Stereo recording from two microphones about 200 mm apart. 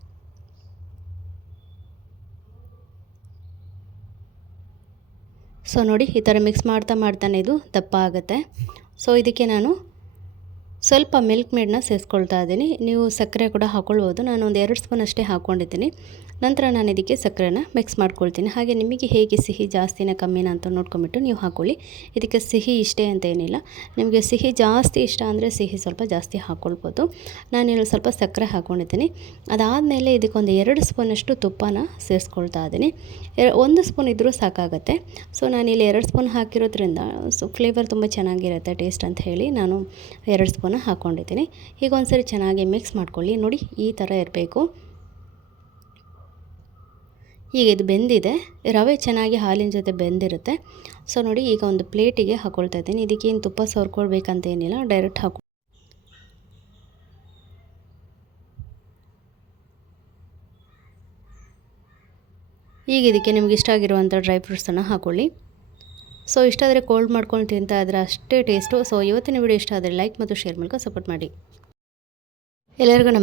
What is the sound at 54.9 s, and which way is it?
Speech, 45° right (ahead or behind).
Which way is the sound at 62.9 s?
40° right (ahead or behind).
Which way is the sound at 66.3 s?
40° right (ahead or behind).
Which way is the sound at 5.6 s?
40° right (ahead or behind).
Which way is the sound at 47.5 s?
40° right (ahead or behind).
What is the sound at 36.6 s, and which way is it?
A woman's voice, 35° right (ahead or behind).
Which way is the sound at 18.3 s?
45° right (ahead or behind).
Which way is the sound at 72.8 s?
45° right (ahead or behind).